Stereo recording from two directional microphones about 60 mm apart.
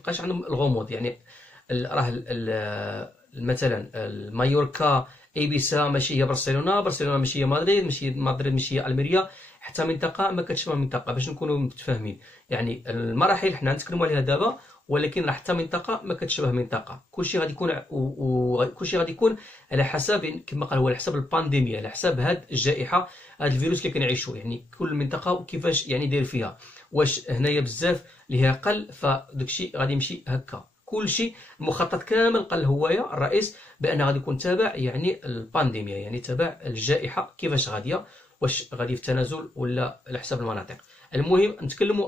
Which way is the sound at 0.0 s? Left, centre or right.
Left.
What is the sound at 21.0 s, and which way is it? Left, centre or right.
Speech, centre.